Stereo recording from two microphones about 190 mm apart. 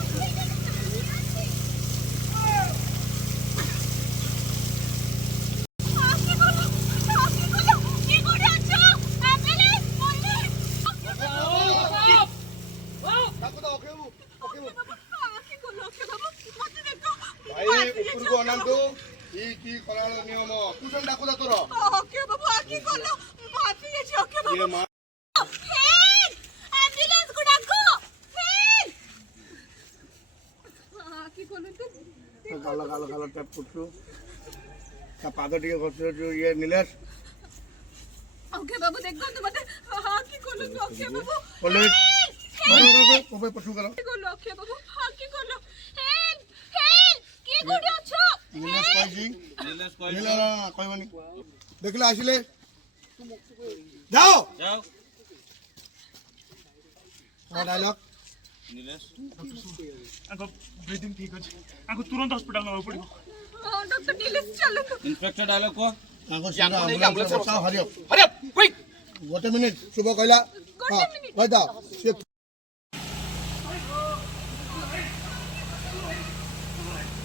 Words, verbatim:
पाद टे ये नीलेश ओके बाबू देखो तो मत हां की कोलो तो ओके बाबू बोले बाबू ओबे पछू करो कोलो ओके बाबू हां की कोलो हेल हेल की कोडी अछो नीलेश पाजी नीलेश कोई नीला कोइबनी देखला आसिले जाओ जाओ और डायलॉग नीलेश आको ब्रीथिंग ठीक अछि आको तुरंत हॉस्पिटल में पड़िबो हां डॉक्टर नीलेश चलो इंस्पेक्टर डायलॉग को आको सारा एम्बुलेंस बताओ हरियो हरियो क्विक गोटे मिनिट शुभ कहला हां भाई दा से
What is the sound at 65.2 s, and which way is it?
A man's voice, 35° right (ahead or behind).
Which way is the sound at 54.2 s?
40° right (ahead or behind).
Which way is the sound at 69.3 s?
35° right (ahead or behind).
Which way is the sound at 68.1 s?
5° left (ahead or behind).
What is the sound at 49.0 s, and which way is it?
Speech, 35° right (ahead or behind).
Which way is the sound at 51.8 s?
35° right (ahead or behind).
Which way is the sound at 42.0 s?
20° left (ahead or behind).